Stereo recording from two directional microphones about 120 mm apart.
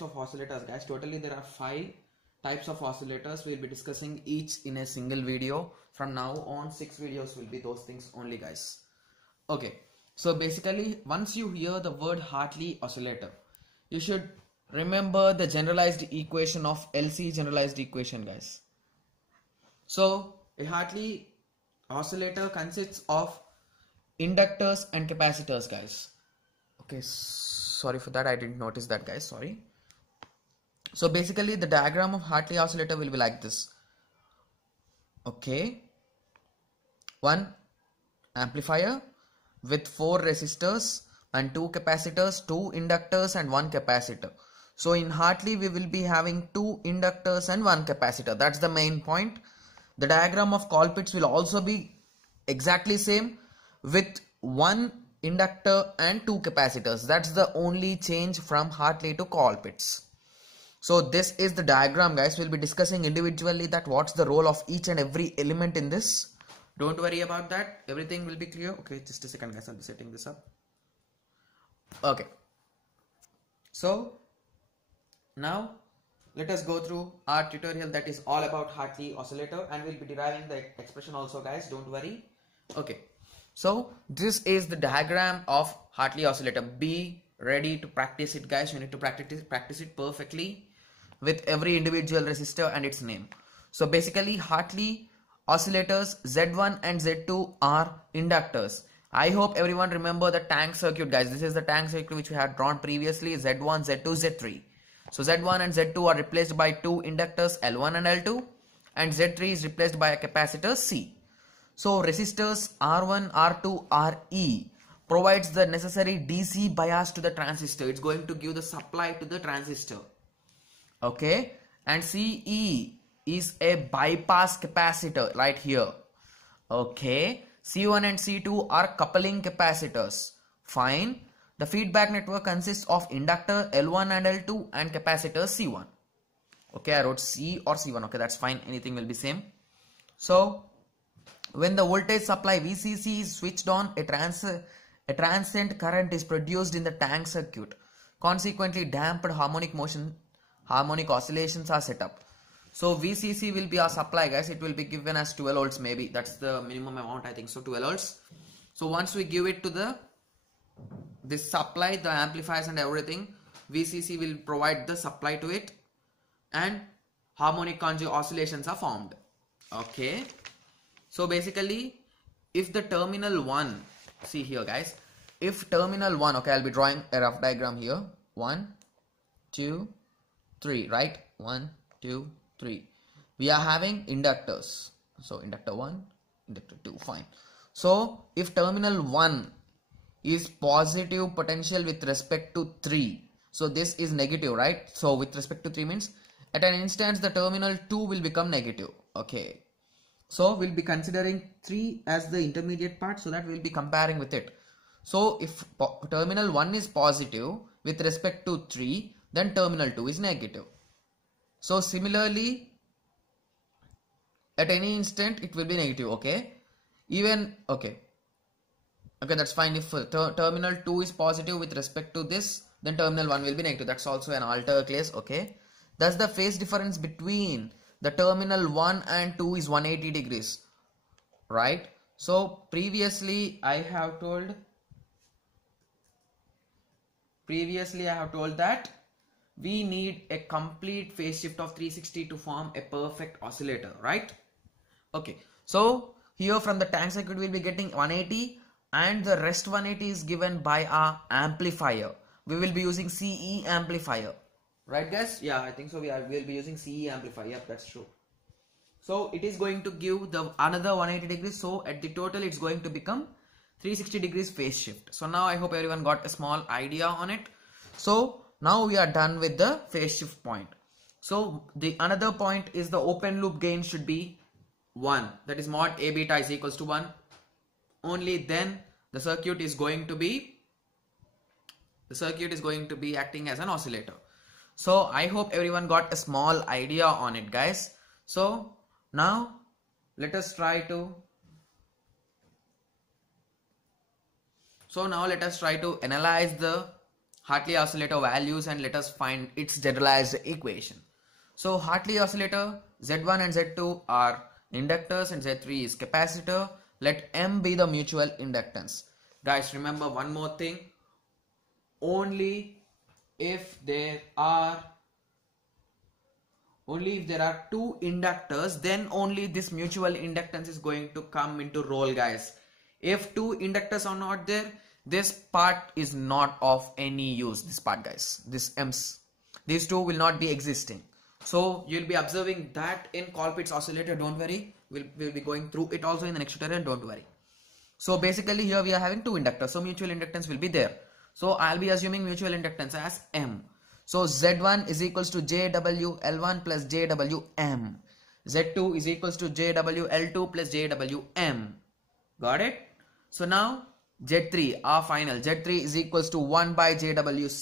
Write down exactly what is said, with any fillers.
of oscillators, guys. Totally there are five types of oscillators. We'll be discussing each in a single video. From now on, six videos will be those things only, guys. Okay, so basically once you hear the word Hartley oscillator, you should remember the generalized equation of L C generalized equation, guys. So a Hartley oscillator consists of inductors and capacitors, guys. Okay, sorry for that, I didn't notice that, guys, sorry. So basically the diagram of Hartley oscillator will be like this. Okay, one amplifier with four resistors and two capacitors, two inductors and one capacitor. So in Hartley we will be having two inductors and one capacitor. That's the main point. The diagram of Colpitts will also be exactly same with one inductor and two capacitors. That's the only change from Hartley to Colpitts. So this is the diagram, guys. We'll be discussing individually that what's the role of each and every element in this. Don't worry about that. Everything will be clear. Okay, just a second, guys. I'll be setting this up. Okay. So now let us go through our tutorial that is all about Hartley oscillator, and we'll be deriving the expression also, guys. Don't worry. Okay. So this is the diagram of Hartley oscillator. Be ready to practice it, guys. You need to practice it, practice it perfectly with every individual resistor and its name. So basically Hartley oscillators Z one and Z two are inductors. I hope everyone remember the tank circuit, guys. This is the tank circuit which we had drawn previously, Z one, Z two, Z three. So Z one and Z two are replaced by two inductors L one and L two, and Z three is replaced by a capacitor C. So resistors R one, R two, R E provides the necessary D C bias to the transistor. It's going to give the supply to the transistor. Okay, and C E is a bypass capacitor right here. Okay, C one and C two are coupling capacitors. Fine. The feedback network consists of inductor L one and L two and capacitor C one. Okay, I wrote C or C one. Okay, that's fine. Anything will be same. So when the voltage supply V C C is switched on, a, trans a transient current is produced in the tank circuit. Consequently, damped harmonic motion, harmonic oscillations are set up. So V C C will be our supply, guys. It will be given as twelve volts maybe. That's the minimum amount, I think. So twelve volts. So once we give it to the this supply, the amplifiers and everything, V C C will provide the supply to it, and harmonic conjugate oscillations are formed. Okay. So basically, if the terminal one, see here, guys, if terminal one, okay, I'll be drawing a rough diagram here. One, two, three, right? one, two, three. We are having inductors. So inductor one, inductor two, fine. So if terminal one is positive potential with respect to three, so this is negative, right? So with respect to three means at an instance the terminal two will become negative. Okay, so we'll be considering three as the intermediate part, so that we'll be comparing with it. So if terminal one is positive with respect to three, then terminal two is negative. So similarly at any instant it will be negative. Okay, even okay okay that's fine. If ter terminal two is positive with respect to this, then terminal one will be negative. That's also an alter case. Okay, thus the phase difference between the terminal one and two is one hundred eighty degrees, right? So previously I have told previously I have told that we need a complete phase shift of three hundred sixty to form a perfect oscillator, right? Okay, so here from the tank circuit we'll be getting one eighty, and the rest one eighty is given by our amplifier. We will be using C E amplifier, right guys? Yeah, I think so. We are will be using C E amplifier. Yep, that's true. So it is going to give the another one hundred eighty degrees. So at the total it's going to become three hundred sixty degrees phase shift. So now I hope everyone got a small idea on it. So now we are done with the phase shift point. So the another point is the open loop gain should be one, that is mod A beta is equals to one. Only then the circuit is going to be the circuit is going to be acting as an oscillator. So I hope everyone got a small idea on it, guys. So now let us try to so now let us try to analyze the Hartley oscillator values and let us find its generalized equation. So Hartley oscillator, Z one and Z two are inductors and Z three is capacitor. Let M be the mutual inductance. Guys, remember one more thing. Only if there are only if there are two inductors, then only this mutual inductance is going to come into role, guys. If two inductors are not there, this part is not of any use. This part, guys, this M's, these two will not be existing. So you'll be observing that in Colpitt's oscillator. Don't worry, we'll, we'll be going through it also in the next tutorial. Don't worry. So basically here we are having two inductors, so mutual inductance will be there. So I'll be assuming mutual inductance as M. So Z one is equals to J W L one plus J W M. Z two is equals to J W L two plus J W M. Got it? So now Z three, our final Z three is equals to one by J W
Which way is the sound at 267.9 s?
30° right (ahead or behind).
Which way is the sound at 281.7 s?
Centre (ahead or behind).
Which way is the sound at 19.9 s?
50° right (ahead or behind).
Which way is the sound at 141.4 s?
30° right (ahead or behind).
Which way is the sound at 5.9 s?
15° right (ahead or behind).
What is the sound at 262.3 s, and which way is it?
Speech, 15° right (ahead or behind).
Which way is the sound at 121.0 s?
20° right (ahead or behind).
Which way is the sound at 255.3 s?
10° right (ahead or behind).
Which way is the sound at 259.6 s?
10° right (ahead or behind).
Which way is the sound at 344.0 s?
30° right (ahead or behind).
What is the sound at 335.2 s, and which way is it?
A man's voice, 15° right (ahead or behind).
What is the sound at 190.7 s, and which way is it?
Speech, 35° right (ahead or behind).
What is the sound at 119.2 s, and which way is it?
Speech, 10° right (ahead or behind).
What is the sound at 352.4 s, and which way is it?
A man's voice, 15° right (ahead or behind).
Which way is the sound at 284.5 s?
15° right (ahead or behind).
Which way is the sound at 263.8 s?
15° right (ahead or behind).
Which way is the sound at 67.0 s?
5° right (ahead or behind).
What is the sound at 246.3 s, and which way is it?
Speech, 25° right (ahead or behind).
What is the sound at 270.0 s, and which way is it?
Speech, 20° right (ahead or behind).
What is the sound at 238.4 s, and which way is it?
Speech, 25° right (ahead or behind).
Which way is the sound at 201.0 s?
25° right (ahead or behind).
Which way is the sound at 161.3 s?
10° right (ahead or behind).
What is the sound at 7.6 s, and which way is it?
Speech, 25° right (ahead or behind).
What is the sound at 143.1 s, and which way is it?
A woman's voice, 25° right (ahead or behind).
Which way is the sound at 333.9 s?
60° left (ahead or behind).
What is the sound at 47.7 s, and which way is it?
Speech, 30° right (ahead or behind).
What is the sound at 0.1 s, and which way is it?
Speech, 35° right (ahead or behind).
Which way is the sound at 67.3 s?
15° right (ahead or behind).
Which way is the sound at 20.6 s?
35° right (ahead or behind).